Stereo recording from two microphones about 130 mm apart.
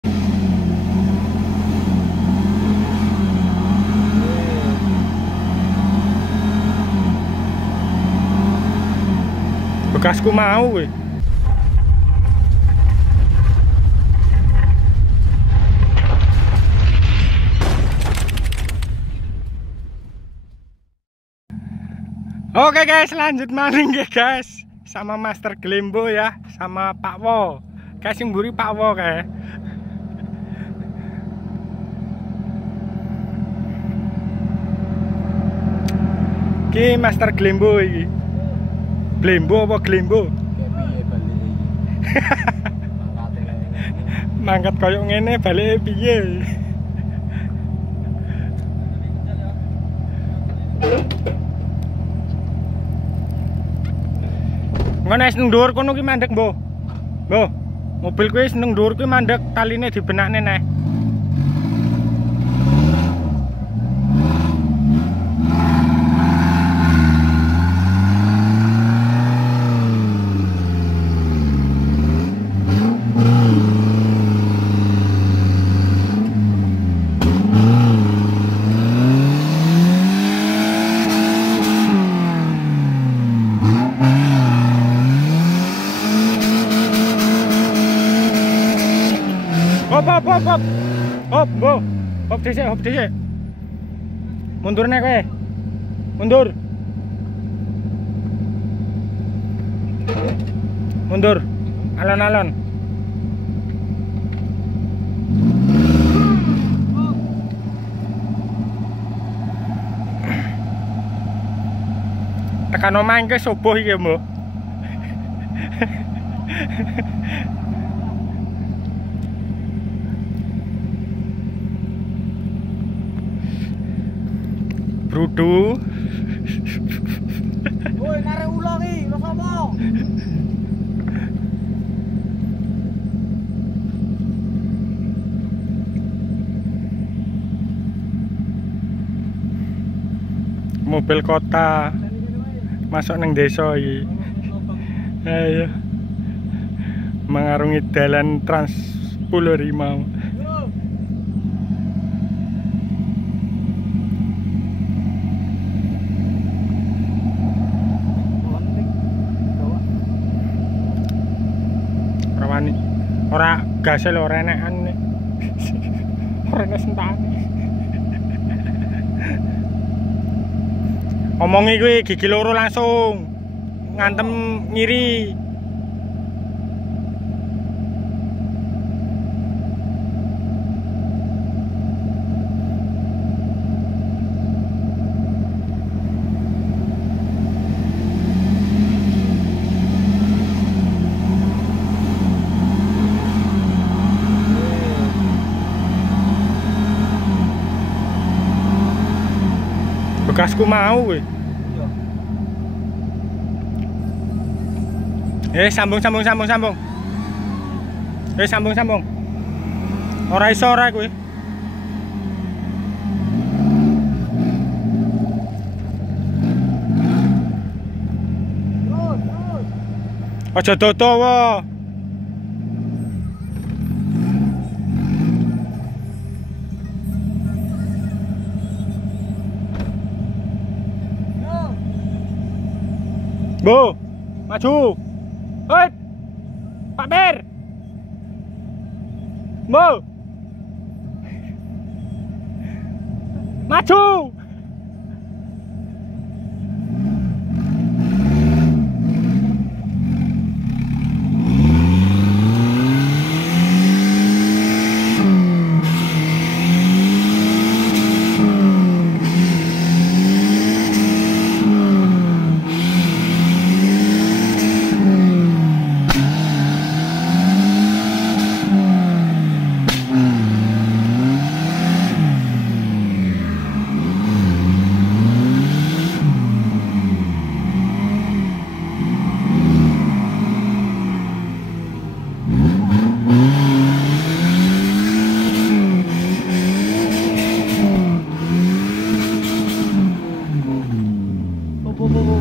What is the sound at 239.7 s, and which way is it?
Speech, 15° left (ahead or behind).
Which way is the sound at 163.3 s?
10° left (ahead or behind).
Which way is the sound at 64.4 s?
55° left (ahead or behind).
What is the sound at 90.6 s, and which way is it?
Speech, 90° left.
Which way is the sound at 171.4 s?
5° right (ahead or behind).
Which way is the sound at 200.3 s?
15° left (ahead or behind).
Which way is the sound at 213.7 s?
30° left (ahead or behind).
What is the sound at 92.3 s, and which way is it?
Speech, 20° left (ahead or behind).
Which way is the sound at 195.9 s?
45° right (ahead or behind).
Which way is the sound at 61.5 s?
50° left (ahead or behind).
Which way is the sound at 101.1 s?
15° left (ahead or behind).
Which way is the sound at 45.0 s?
Centre (ahead or behind).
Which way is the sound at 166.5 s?
20° left (ahead or behind).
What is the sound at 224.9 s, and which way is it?
Vehicle, 85° left.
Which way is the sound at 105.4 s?
35° left (ahead or behind).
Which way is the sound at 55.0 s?
5° right (ahead or behind).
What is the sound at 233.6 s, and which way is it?
Speech, 15° left (ahead or behind).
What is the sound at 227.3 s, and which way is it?
Vehicle, 30° left (ahead or behind).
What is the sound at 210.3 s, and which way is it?
Speech, 20° right (ahead or behind).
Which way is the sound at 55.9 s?
10° left (ahead or behind).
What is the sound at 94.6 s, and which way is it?
Speech, 15° left (ahead or behind).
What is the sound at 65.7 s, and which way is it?
Vehicle, 5° left (ahead or behind).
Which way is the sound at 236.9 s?
15° left (ahead or behind).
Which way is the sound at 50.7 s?
90° left.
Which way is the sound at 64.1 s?
35° left (ahead or behind).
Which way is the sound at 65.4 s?
25° left (ahead or behind).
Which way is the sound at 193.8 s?
40° right (ahead or behind).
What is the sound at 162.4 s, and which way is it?
Vehicle, 15° left (ahead or behind).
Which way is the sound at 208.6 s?
20° left (ahead or behind).